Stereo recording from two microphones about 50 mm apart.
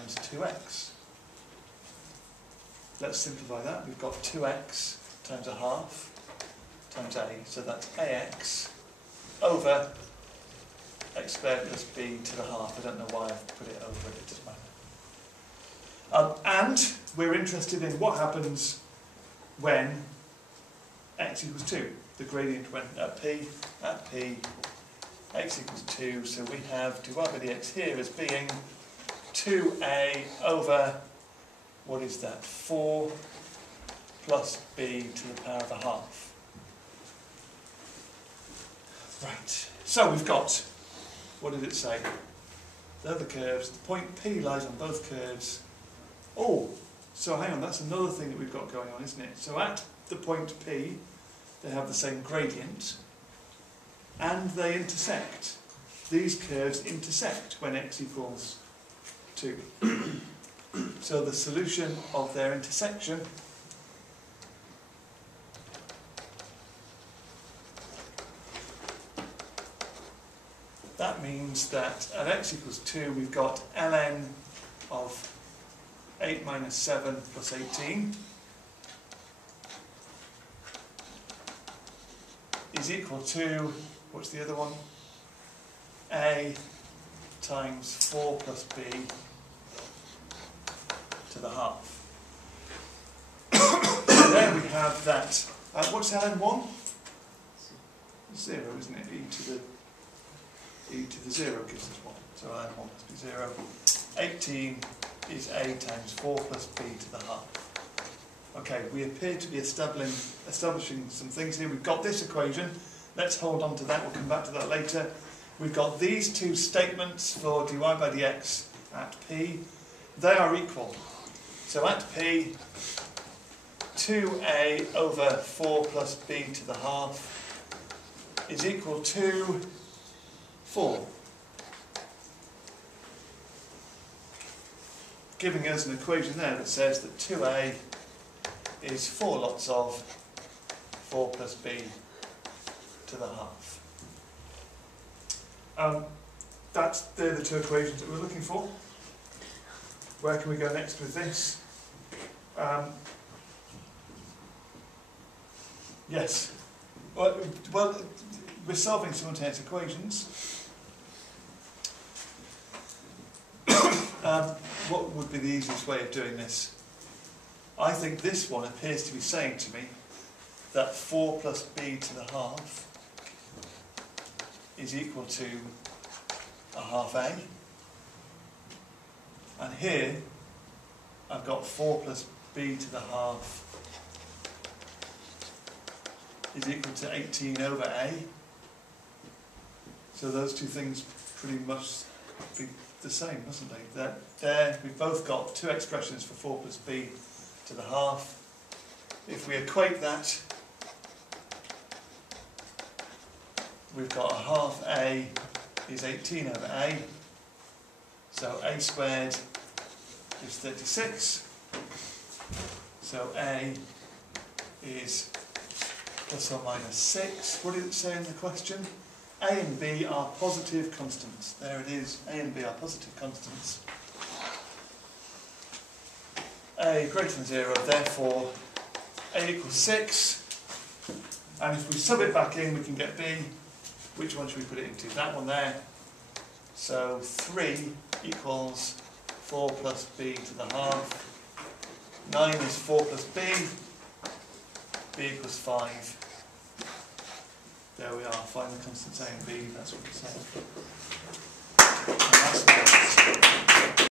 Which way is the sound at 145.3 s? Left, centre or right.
Centre.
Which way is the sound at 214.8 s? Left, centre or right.
Centre.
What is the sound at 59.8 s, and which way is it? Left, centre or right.
Speech, centre.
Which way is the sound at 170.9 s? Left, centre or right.
Centre.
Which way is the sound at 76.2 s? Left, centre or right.
Centre.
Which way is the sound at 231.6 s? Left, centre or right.
Centre.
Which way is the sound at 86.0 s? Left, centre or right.
Centre.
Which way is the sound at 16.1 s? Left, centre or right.
Centre.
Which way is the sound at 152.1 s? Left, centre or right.
Right.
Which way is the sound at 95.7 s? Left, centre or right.
Centre.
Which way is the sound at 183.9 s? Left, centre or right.
Centre.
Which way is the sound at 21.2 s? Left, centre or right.
Centre.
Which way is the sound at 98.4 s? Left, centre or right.
Centre.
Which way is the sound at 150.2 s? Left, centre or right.
Centre.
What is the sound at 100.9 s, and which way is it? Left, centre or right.
Speech, centre.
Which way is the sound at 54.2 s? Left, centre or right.
Centre.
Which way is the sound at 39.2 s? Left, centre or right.
Centre.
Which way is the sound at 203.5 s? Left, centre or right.
Centre.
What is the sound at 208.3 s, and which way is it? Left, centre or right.
Speech, centre.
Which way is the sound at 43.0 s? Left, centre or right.
Centre.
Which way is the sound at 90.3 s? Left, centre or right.
Centre.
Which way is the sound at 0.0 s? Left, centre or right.
Centre.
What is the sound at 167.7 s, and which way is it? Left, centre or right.
Speech, centre.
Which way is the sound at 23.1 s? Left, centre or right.
Centre.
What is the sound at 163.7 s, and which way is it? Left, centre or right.
Cough, centre.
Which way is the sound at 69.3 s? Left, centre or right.
Centre.